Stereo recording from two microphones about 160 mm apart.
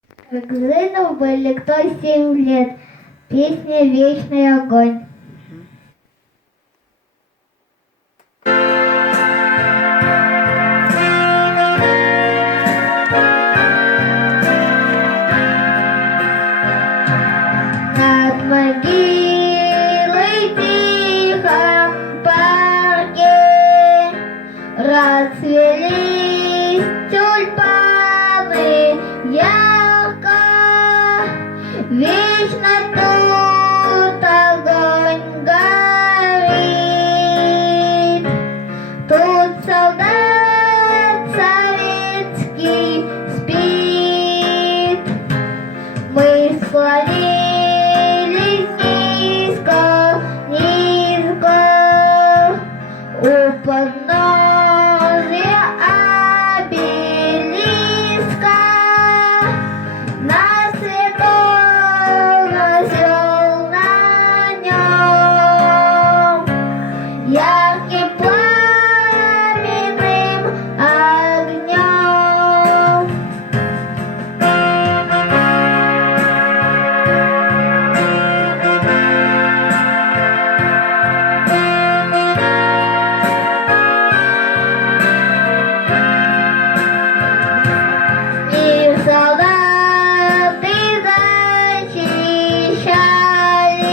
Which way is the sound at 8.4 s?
45° left (ahead or behind).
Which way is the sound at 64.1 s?
45° left (ahead or behind).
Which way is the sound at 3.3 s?
40° left (ahead or behind).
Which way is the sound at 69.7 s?
45° left (ahead or behind).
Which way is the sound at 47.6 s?
50° left (ahead or behind).